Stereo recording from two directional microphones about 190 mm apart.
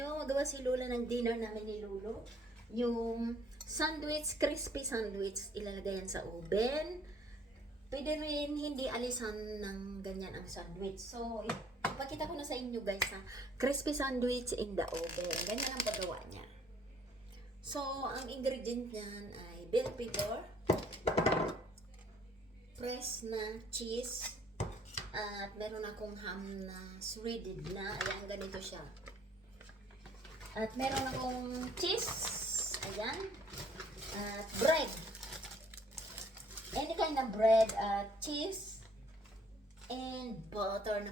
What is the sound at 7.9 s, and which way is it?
A woman's voice, 15° right (ahead or behind).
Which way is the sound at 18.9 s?
30° right (ahead or behind).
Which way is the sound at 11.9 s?
20° right (ahead or behind).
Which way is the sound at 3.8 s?
20° right (ahead or behind).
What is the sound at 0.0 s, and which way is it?
Speech, 15° right (ahead or behind).